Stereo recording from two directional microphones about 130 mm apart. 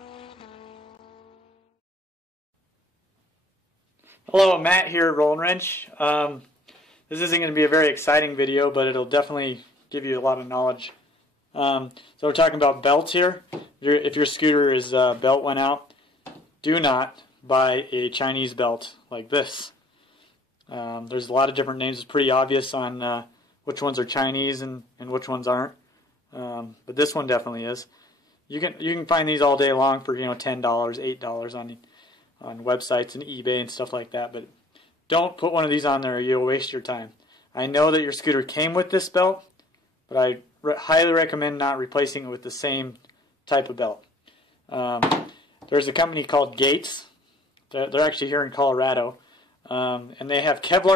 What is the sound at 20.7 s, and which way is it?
A man's voice, 35° left (ahead or behind).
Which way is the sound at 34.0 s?
35° left (ahead or behind).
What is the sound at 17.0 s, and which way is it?
A man's voice, 35° left (ahead or behind).